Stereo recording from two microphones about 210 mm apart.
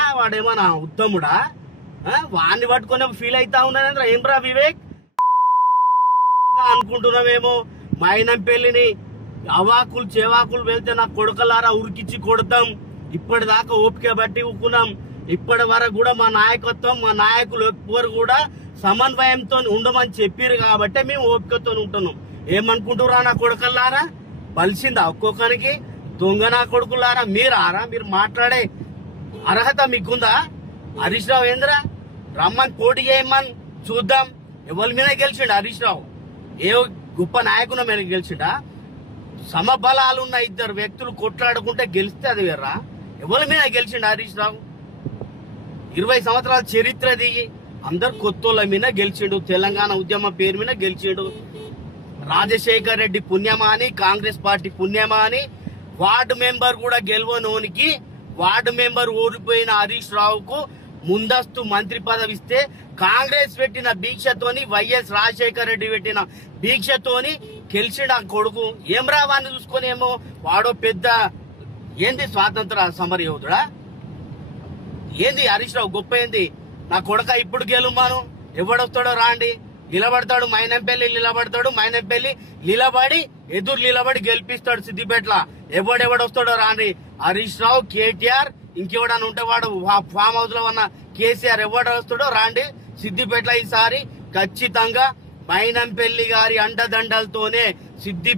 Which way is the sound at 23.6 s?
10° right (ahead or behind).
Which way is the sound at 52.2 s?
15° right (ahead or behind).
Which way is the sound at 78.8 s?
15° right (ahead or behind).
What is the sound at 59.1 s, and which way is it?
Speech, 15° right (ahead or behind).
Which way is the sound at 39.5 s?
15° right (ahead or behind).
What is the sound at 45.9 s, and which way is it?
A man's voice, 15° right (ahead or behind).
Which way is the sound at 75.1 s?
15° right (ahead or behind).